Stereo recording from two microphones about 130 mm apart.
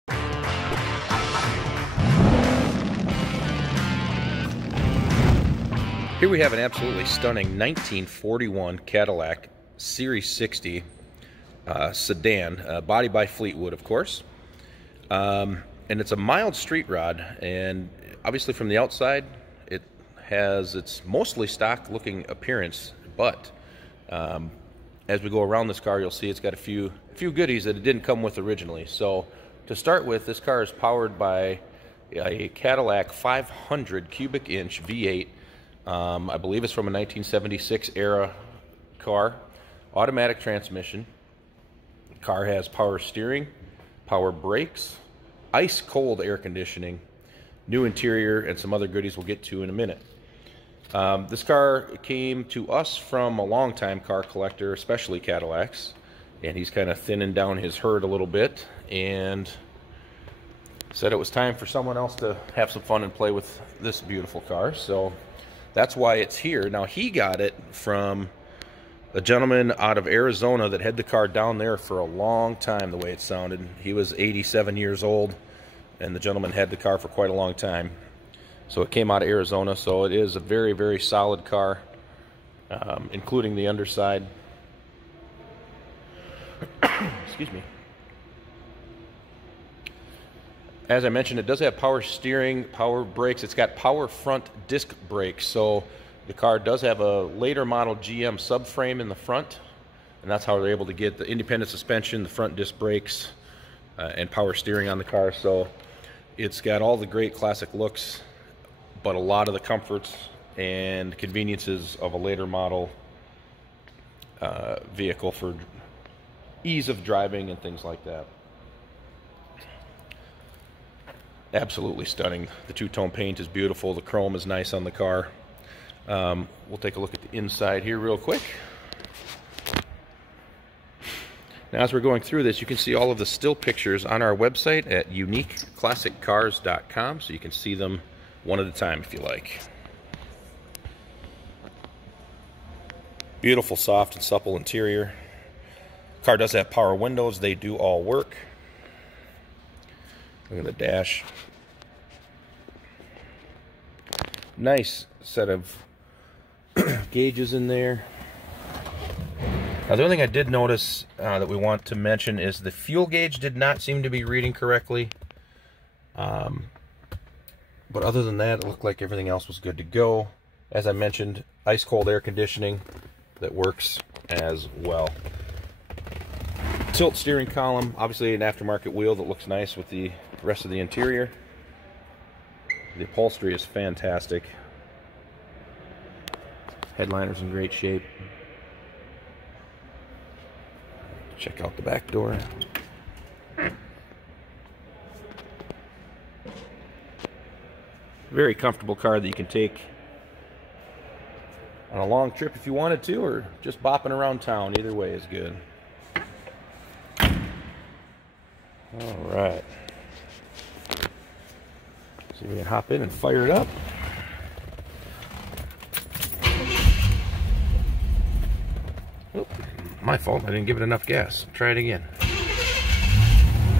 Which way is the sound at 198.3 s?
10° right (ahead or behind).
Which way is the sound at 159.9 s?
Centre (ahead or behind).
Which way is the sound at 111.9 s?
15° left (ahead or behind).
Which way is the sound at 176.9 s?
45° left (ahead or behind).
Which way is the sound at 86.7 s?
5° right (ahead or behind).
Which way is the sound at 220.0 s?
20° right (ahead or behind).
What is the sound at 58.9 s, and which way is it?
Speech, centre (ahead or behind).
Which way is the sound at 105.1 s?
10° left (ahead or behind).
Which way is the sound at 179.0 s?
5° right (ahead or behind).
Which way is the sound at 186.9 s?
30° right (ahead or behind).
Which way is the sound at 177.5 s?
20° left (ahead or behind).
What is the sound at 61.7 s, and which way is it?
A man's voice, 20° left (ahead or behind).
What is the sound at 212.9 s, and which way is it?
Speech, 40° left (ahead or behind).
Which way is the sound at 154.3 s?
5° left (ahead or behind).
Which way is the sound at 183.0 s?
30° right (ahead or behind).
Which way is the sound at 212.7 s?
25° left (ahead or behind).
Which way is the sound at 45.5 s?
15° right (ahead or behind).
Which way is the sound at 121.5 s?
5° right (ahead or behind).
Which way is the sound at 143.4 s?
Centre (ahead or behind).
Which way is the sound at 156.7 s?
25° left (ahead or behind).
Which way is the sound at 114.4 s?
Centre (ahead or behind).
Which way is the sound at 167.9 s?
30° left (ahead or behind).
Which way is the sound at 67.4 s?
Centre (ahead or behind).